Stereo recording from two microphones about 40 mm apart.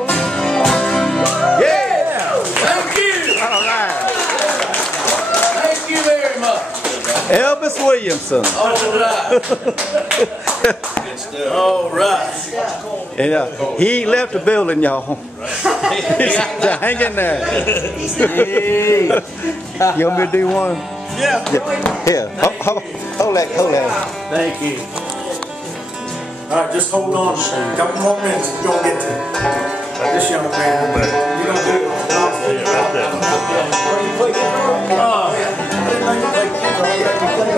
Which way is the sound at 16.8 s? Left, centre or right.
Left.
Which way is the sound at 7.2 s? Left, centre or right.
Left.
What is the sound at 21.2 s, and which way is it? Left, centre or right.
Speech, centre.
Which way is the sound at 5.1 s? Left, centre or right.
Left.